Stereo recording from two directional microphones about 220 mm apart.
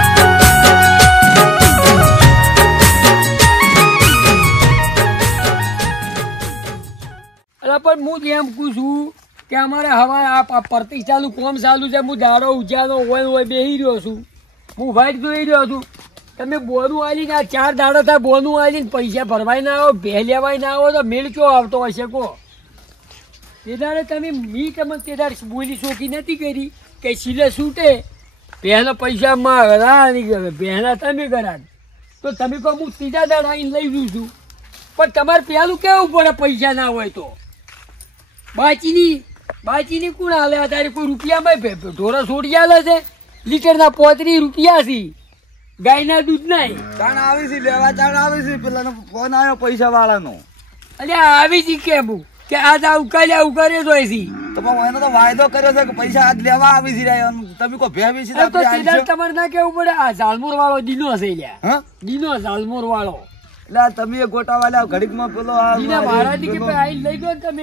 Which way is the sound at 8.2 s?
45° left (ahead or behind).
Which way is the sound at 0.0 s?
Centre (ahead or behind).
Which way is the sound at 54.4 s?
45° left (ahead or behind).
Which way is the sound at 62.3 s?
5° right (ahead or behind).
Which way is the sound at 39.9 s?
Centre (ahead or behind).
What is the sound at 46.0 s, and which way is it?
A man's voice, 40° left (ahead or behind).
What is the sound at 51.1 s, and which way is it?
Speech, centre (ahead or behind).